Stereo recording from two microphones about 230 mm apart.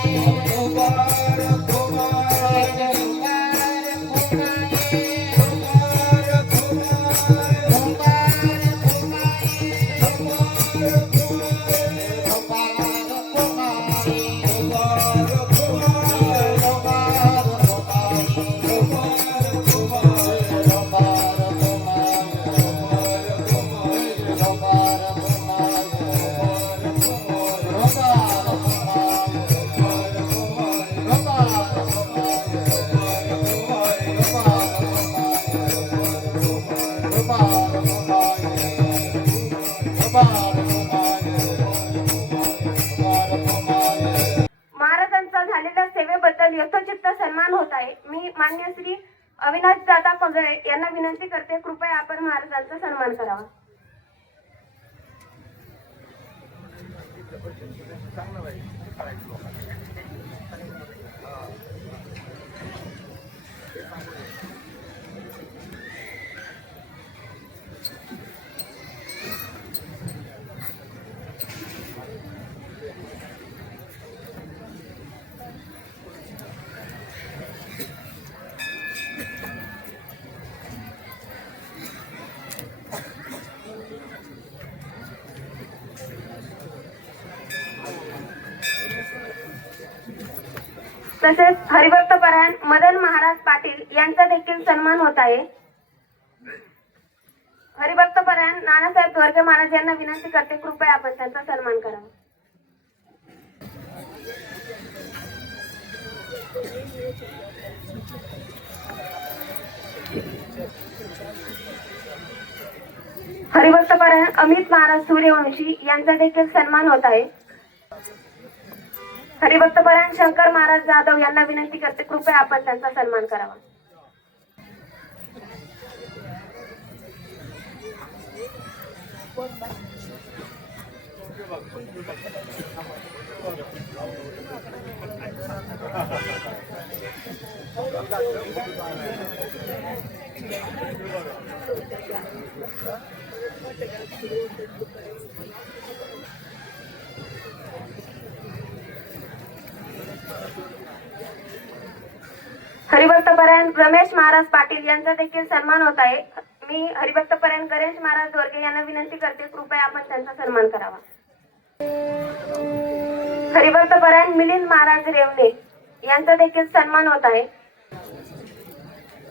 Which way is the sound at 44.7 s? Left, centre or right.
Centre.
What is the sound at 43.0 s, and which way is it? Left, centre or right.
Music, left.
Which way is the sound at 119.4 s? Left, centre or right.
Centre.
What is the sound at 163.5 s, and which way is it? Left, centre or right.
A woman's voice, centre.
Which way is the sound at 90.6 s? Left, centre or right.
Centre.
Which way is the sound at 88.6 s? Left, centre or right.
Left.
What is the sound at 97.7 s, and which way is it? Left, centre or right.
A woman's voice, centre.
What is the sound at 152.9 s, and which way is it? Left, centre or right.
A woman's voice, centre.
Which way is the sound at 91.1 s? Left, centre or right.
Centre.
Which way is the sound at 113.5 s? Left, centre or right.
Centre.